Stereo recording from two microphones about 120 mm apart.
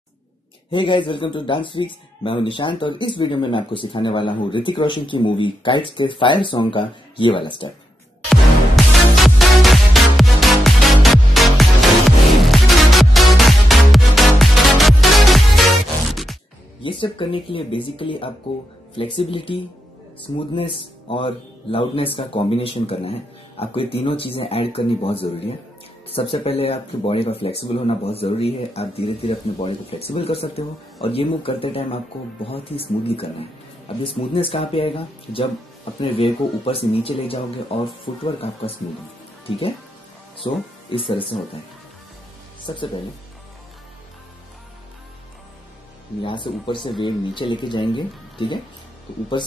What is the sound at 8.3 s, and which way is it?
Music, centre (ahead or behind).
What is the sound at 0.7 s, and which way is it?
Speech, 40° left (ahead or behind).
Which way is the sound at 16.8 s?
45° left (ahead or behind).